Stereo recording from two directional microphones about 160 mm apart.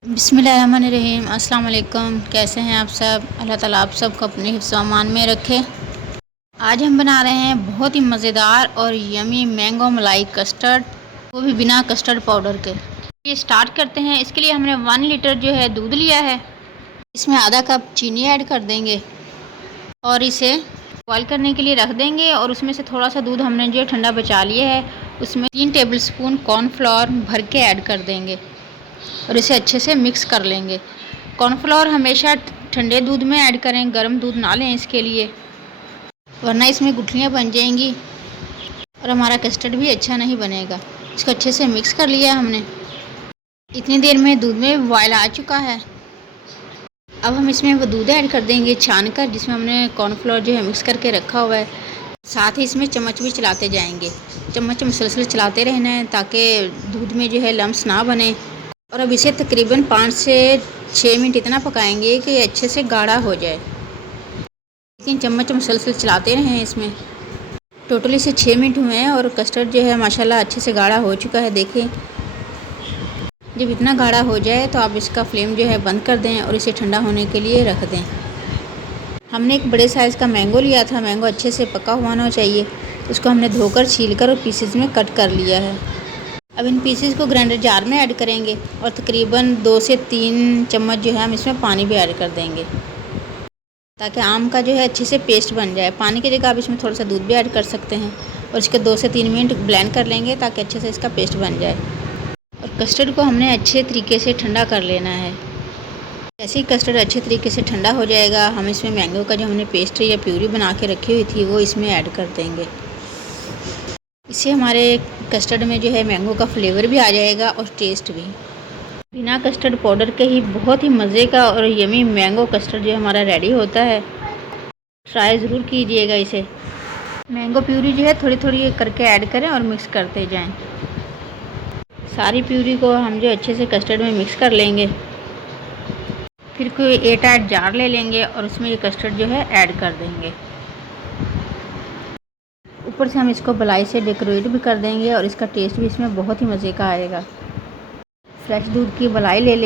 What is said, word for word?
बिस्मिल्लाहिर्रहमानिर्रहीम। अस्सलाम वालेकुम। कैसे हैं आप सब? अल्लाह ताला आप सबको अपने हिफ्ज़ व अमान में रखे। आज हम बना रहे हैं बहुत ही मज़ेदार और यमी मैंगो मलाई कस्टर्ड, वो भी बिना कस्टर्ड पाउडर के। ये स्टार्ट करते हैं। इसके लिए हमने वन लीटर जो है दूध लिया है, इसमें आधा कप चीनी ऐड कर देंगे और इसे बॉयल करने के लिए रख देंगे। और उसमें से थोड़ा सा दूध हमने जो ठंडा बचा लिया है, उसमें तीन टेबल स्पून कॉर्नफ्लोर भर के ऐड कर देंगे और इसे अच्छे से मिक्स कर लेंगे। कॉर्नफ्लोर हमेशा ठंडे दूध में ऐड करें, गर्म दूध ना लें इसके लिए, वरना इसमें गुठलियाँ बन जाएंगी और हमारा कस्टर्ड भी अच्छा नहीं बनेगा। इसको अच्छे से मिक्स कर लिया हमने। इतनी देर में दूध में बॉयल आ चुका है। अब हम इसमें वो दूध ऐड कर देंगे छान कर, जिसमें हमने कॉर्नफ्लोर जो है मिक्स करके रखा हुआ है। साथ ही इसमें चम्मच भी चलाते जाएंगे, चम्मच मुसलसल चलाते रहना है ताकि दूध में जो है लम्स ना बने। और अब इसे तकरीबन पाँच से छः मिनट इतना पकाएंगे कि ये अच्छे से गाढ़ा हो जाए, लेकिन चम्मच मुसलसल चलाते रहें इसमें। टोटली से छः मिनट हुए हैं और कस्टर्ड जो है माशाल्लाह अच्छे से गाढ़ा हो चुका है। देखें, जब इतना गाढ़ा हो जाए तो आप इसका फ्लेम जो है बंद कर दें और इसे ठंडा होने के लिए रख दें। हमने एक बड़े साइज़ का मैंगो लिया था। मैंगो अच्छे से पका हुआ होना चाहिए। उसको हमने धोकर छील कर और पीसेस में कट कर लिया है। अब इन पीसेस को ग्राइंडर जार में ऐड करेंगे और तकरीबन दो से तीन चम्मच जो है हम इसमें पानी भी ऐड कर देंगे ताकि आम का जो है अच्छे से पेस्ट बन जाए। पानी की जगह आप इसमें थोड़ा सा दूध भी ऐड कर सकते हैं और इसके दो से तीन मिनट ब्लेंड कर लेंगे ताकि अच्छे से इसका पेस्ट बन जाए। और कस्टर्ड को हमने अच्छे तरीके से ठंडा कर लेना है। जैसे ही कस्टर्ड अच्छे तरीके से ठंडा हो जाएगा, हम इसमें मैंगो का जो हमने पेस्ट या प्यूरी बना के रखी हुई थी वो इसमें ऐड कर देंगे। इससे हमारे कस्टर्ड में जो है मैंगो का फ्लेवर भी आ जाएगा और टेस्ट भी। बिना कस्टर्ड पाउडर के ही बहुत ही मज़े का और यमी मैंगो कस्टर्ड जो हमारा रेडी होता है। ट्राई ज़रूर कीजिएगा इसे। मैंगो प्यूरी जो है थोड़ी थोड़ी करके ऐड करें और मिक्स करते जाएं। सारी प्यूरी को हम जो अच्छे से कस्टर्ड में मिक्स कर लेंगे। फिर कोई एट एट जार ले लेंगे और उसमें ये कस्टर्ड जो है ऐड कर देंगे। ऊपर से हम इसको मलाई से डेकोरेट भी कर देंगे और इसका टेस्ट भी इसमें बहुत ही मज़े का आएगा। फ्रेश दूध की मलाई ले लें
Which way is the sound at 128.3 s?
20° right (ahead or behind).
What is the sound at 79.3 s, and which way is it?
Speech, 20° right (ahead or behind).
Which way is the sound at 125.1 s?
10° right (ahead or behind).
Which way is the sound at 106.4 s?
15° right (ahead or behind).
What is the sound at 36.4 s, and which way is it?
A woman's voice, 25° right (ahead or behind).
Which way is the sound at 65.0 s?
20° right (ahead or behind).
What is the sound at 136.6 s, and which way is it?
Speech, 10° right (ahead or behind).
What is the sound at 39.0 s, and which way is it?
A woman's voice, 25° right (ahead or behind).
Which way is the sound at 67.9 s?
20° right (ahead or behind).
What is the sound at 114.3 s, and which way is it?
Speech, 15° right (ahead or behind).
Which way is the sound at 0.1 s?
30° right (ahead or behind).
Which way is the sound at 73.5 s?
20° right (ahead or behind).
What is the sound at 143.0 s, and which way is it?
A woman's voice, 20° right (ahead or behind).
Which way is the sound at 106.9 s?
15° right (ahead or behind).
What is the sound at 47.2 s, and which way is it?
Speech, 15° right (ahead or behind).